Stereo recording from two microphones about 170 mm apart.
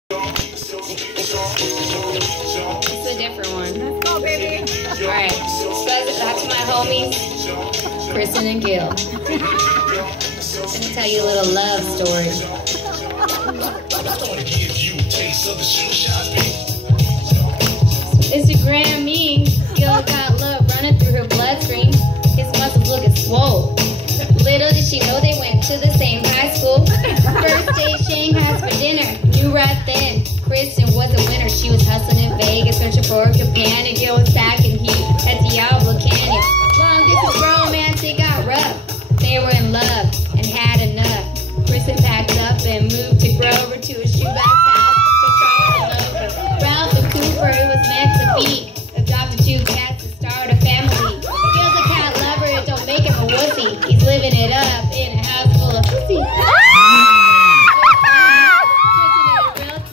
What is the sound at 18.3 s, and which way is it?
Music, 35° right (ahead or behind).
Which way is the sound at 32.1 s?
40° right (ahead or behind).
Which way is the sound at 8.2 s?
35° right (ahead or behind).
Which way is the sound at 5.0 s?
35° right (ahead or behind).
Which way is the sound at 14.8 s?
35° right (ahead or behind).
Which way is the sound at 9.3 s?
40° right (ahead or behind).